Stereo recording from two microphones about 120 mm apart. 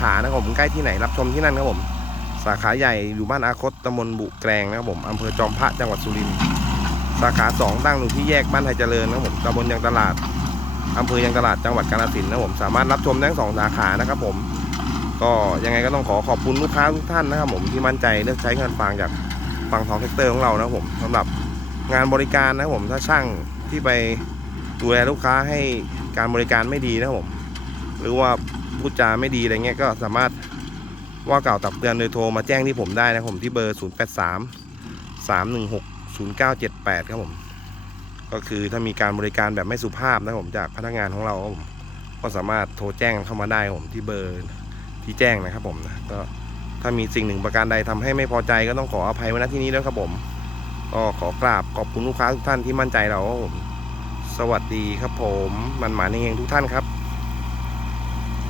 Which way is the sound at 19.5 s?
15° right (ahead or behind).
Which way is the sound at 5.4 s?
15° right (ahead or behind).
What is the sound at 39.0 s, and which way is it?
Speech, 20° right (ahead or behind).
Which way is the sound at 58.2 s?
10° right (ahead or behind).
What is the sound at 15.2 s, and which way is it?
Speech, 10° right (ahead or behind).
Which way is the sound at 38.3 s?
15° right (ahead or behind).